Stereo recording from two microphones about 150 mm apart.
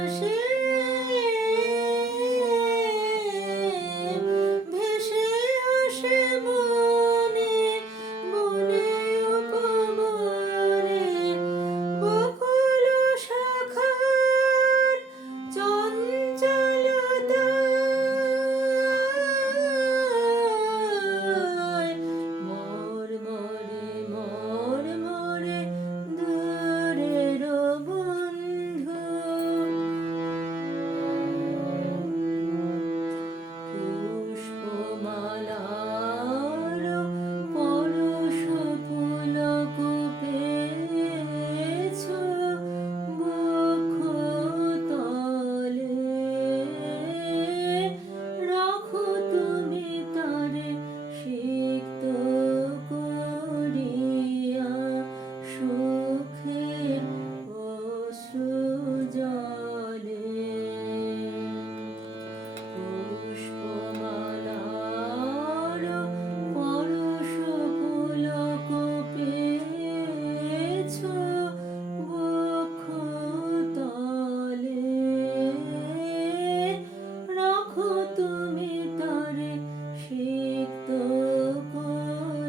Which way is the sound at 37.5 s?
20° right (ahead or behind).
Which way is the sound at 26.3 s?
25° right (ahead or behind).